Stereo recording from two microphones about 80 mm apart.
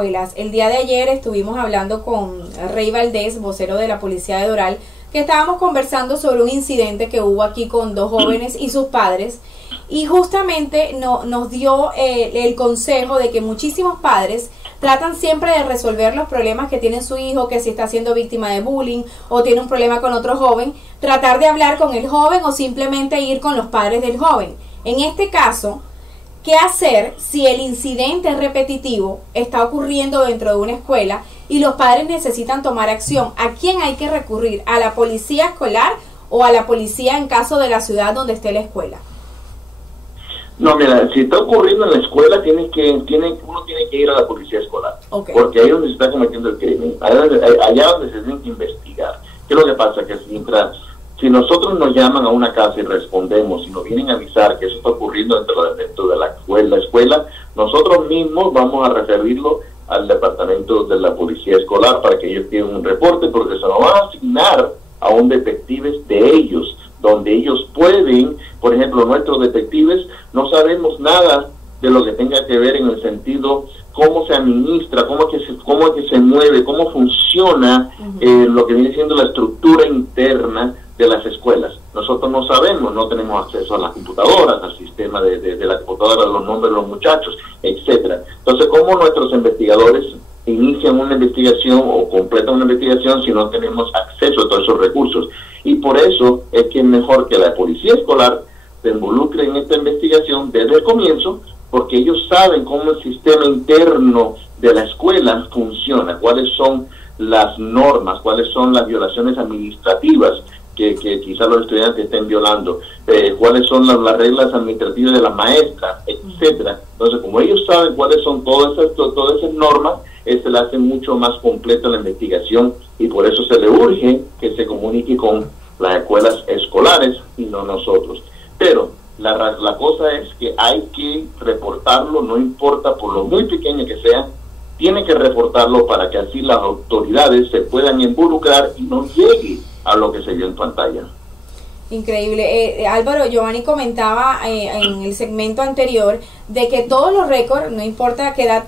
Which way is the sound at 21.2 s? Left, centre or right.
Centre.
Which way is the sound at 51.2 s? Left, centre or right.
Centre.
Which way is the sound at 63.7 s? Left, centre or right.
Centre.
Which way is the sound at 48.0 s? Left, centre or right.
Centre.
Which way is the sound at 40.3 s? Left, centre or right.
Centre.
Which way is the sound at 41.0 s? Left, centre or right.
Centre.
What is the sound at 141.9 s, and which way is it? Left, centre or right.
A woman's voice, centre.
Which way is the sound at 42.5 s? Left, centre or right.
Centre.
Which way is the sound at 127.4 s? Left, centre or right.
Centre.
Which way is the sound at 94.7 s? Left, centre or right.
Centre.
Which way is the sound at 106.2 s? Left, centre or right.
Centre.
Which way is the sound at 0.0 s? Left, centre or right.
Centre.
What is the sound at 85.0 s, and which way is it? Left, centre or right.
A man's voice, centre.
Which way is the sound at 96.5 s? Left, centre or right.
Centre.